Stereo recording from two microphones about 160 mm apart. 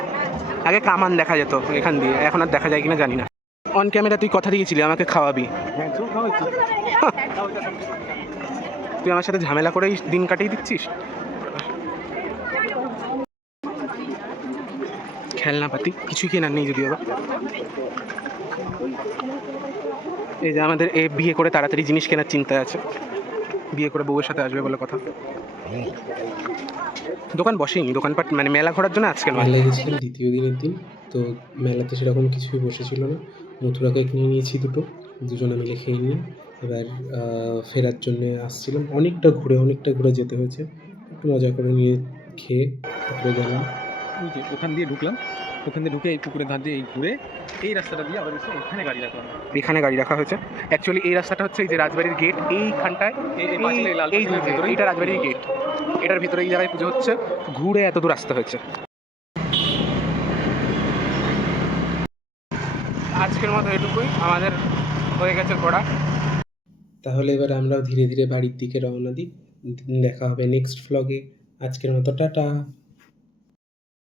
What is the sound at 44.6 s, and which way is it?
Speech, 90° left.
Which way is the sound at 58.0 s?
30° left (ahead or behind).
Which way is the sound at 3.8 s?
45° left (ahead or behind).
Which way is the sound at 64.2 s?
Centre (ahead or behind).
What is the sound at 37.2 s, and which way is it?
Speech, 30° left (ahead or behind).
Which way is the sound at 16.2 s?
20° left (ahead or behind).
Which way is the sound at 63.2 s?
Centre (ahead or behind).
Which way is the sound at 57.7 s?
45° left (ahead or behind).